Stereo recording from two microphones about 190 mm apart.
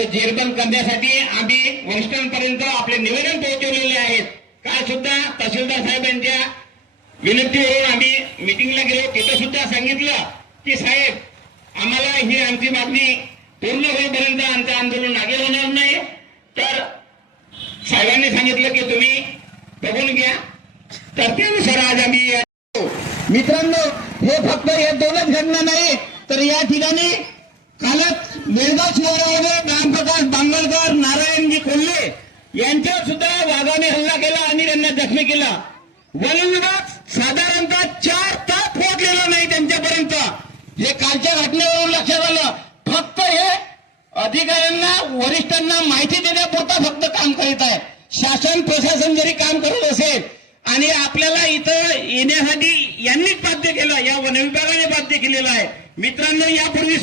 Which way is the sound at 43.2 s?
10° left (ahead or behind).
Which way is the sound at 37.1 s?
60° left (ahead or behind).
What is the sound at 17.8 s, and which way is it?
A man's voice, 40° right (ahead or behind).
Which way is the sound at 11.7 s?
40° right (ahead or behind).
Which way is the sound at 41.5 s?
45° left (ahead or behind).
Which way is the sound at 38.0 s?
55° left (ahead or behind).